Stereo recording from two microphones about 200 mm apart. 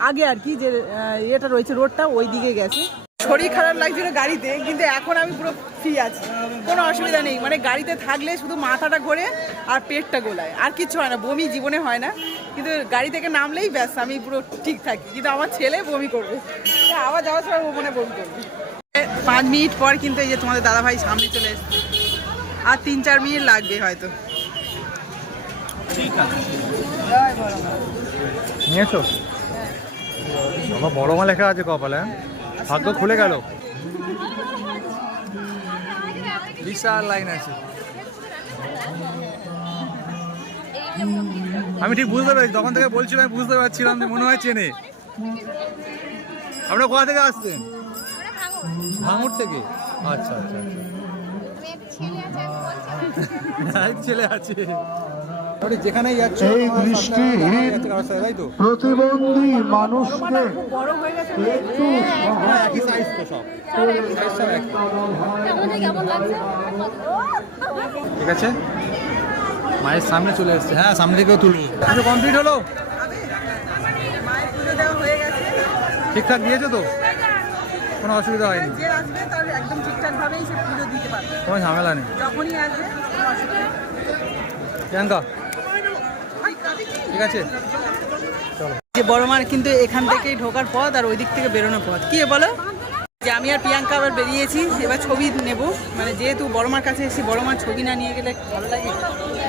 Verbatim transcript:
আগে আর কি যে এটা রয়েছে রোডটা ওই দিকে গেছে। শরীর খারাপ লাগছিল গাড়িতে, কিন্তু এখন আমি পুরো ফ্রি আছি, কোনো অসুবিধা নেই। মানে গাড়িতে থাকলে শুধু মাথাটা ঘোরে আর পেটটা গোলায়, আর কিচ্ছু হয় না, বমি জীবনে হয় না। কিন্তু গাড়ি থেকে নামলেই ব্যাস আমি পুরো ঠিক থাকি, কিন্তু আমার ছেলে বমি করবে, আবার যাওয়ার সময় ও মনে বমি করবে। পাঁচ মিনিট পর কিন্তু এই যে তোমাদের দাদাভাই সামনে চলে এসছে, আর তিন চার মিনিট লাগবে হয়তো। ঠিক আছে নিয়েছো বড় মা লেখা আছে কপালে, ভাগ্য খুলে গেল। বিশাল লাইন আছে, আমি ঠিক বুঝতে পারছি, তখন থেকে বলছিলাম আমি বুঝতে পারছিলাম মনে হয় চেনে। আপনারা কোথা থেকে আসছেন? ভাঙড় থেকে। আচ্ছা আচ্ছা আচ্ছা, ছেলে আছে যেখানেই যাচ্ছে তাই তো। প্রতিবন্ধী মানুষকে একই সাইজ তো সব, ঠিক আছে। মায়ের সামনে চলে এসছে, হ্যাঁ সামনে থেকেও তুলবো। পুজো কমপ্লিট হলো, ঠিকঠাক দিয়েছো তো, কোনো অসুবিধা হয়নি? কোনো ঝামেলা নেই, প্রিয়াঙ্কা ঠিক আছে চলো। যে বড় মার কিন্তু এখান থেকেই ঢোকার পথ আর ওই দিক থেকে বেরোনোর পথ। কি বলো যে আমি আর প্রিয়াঙ্কা আবার বেরিয়েছি, এবার ছবি নেব, মানে যেহেতু বড় মার কাছে এসেছি, বড় মার ছবি না নিয়ে গেলে ভালো লাগে।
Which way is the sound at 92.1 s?
10° left (ahead or behind).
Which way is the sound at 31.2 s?
5° left (ahead or behind).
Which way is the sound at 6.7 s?
5° left (ahead or behind).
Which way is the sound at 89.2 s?
5° left (ahead or behind).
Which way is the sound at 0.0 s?
10° right (ahead or behind).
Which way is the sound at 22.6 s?
10° left (ahead or behind).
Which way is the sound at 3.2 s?
5° left (ahead or behind).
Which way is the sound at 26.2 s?
30° left (ahead or behind).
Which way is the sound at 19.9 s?
5° left (ahead or behind).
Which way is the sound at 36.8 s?
10° right (ahead or behind).